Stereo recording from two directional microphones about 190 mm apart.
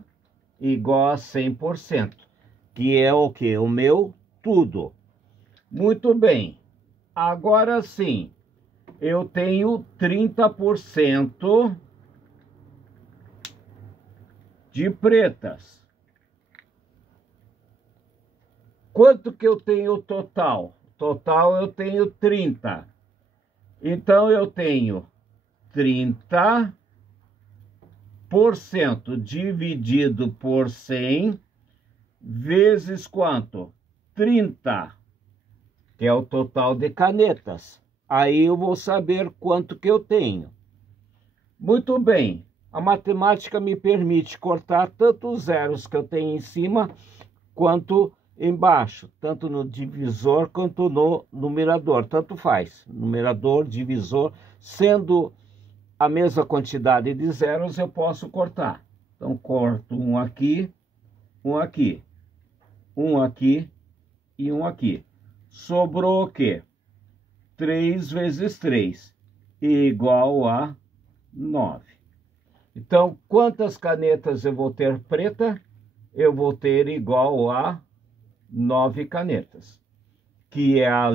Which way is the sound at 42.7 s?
15° right (ahead or behind).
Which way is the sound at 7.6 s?
Centre (ahead or behind).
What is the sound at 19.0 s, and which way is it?
Speech, 5° right (ahead or behind).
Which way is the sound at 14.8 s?
5° left (ahead or behind).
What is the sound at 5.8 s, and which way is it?
Speech, centre (ahead or behind).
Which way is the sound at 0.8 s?
10° right (ahead or behind).